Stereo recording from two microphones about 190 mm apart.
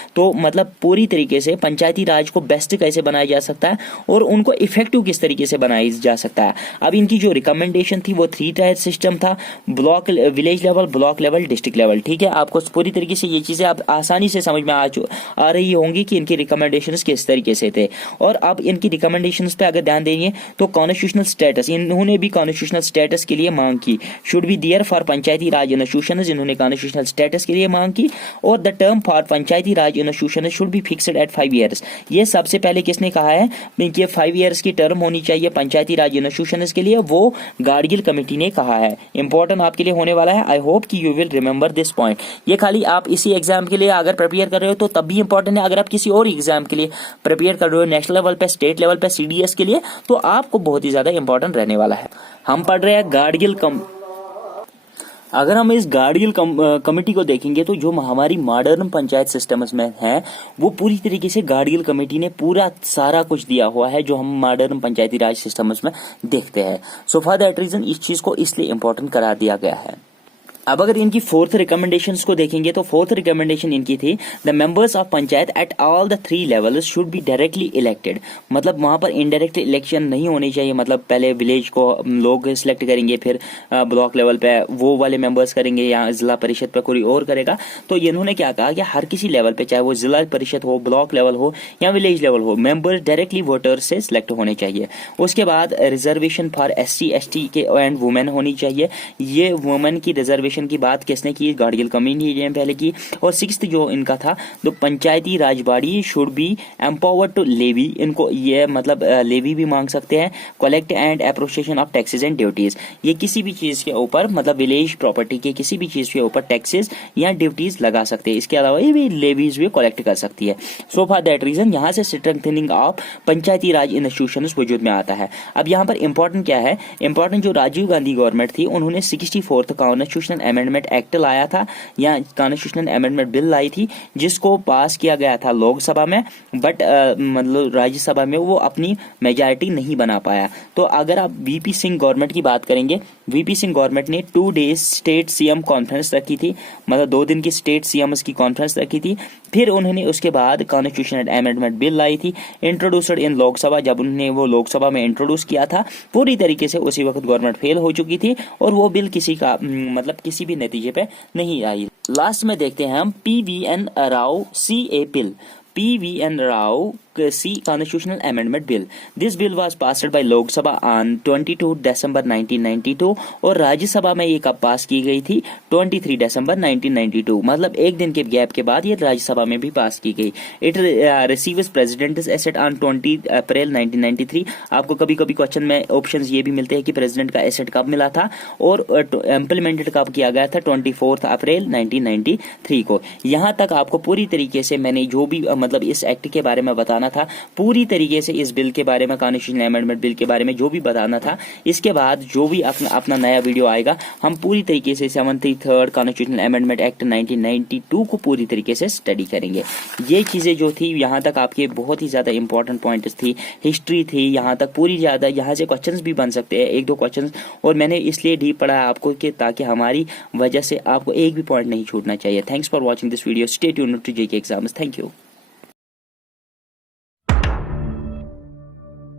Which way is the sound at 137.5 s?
40° left (ahead or behind).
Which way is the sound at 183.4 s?
45° left (ahead or behind).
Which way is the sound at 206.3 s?
40° left (ahead or behind).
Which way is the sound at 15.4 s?
50° left (ahead or behind).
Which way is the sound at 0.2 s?
45° left (ahead or behind).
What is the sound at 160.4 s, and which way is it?
Speech, 30° left (ahead or behind).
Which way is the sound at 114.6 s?
35° left (ahead or behind).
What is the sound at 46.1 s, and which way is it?
Speech, 20° left (ahead or behind).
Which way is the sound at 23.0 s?
50° left (ahead or behind).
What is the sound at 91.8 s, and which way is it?
Speech, 40° left (ahead or behind).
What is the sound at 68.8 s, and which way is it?
Speech, 20° left (ahead or behind).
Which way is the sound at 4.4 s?
60° left (ahead or behind).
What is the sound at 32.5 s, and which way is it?
Speech, 50° left (ahead or behind).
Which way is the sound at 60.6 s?
35° left (ahead or behind).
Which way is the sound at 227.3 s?
Centre (ahead or behind).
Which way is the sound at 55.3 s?
20° left (ahead or behind).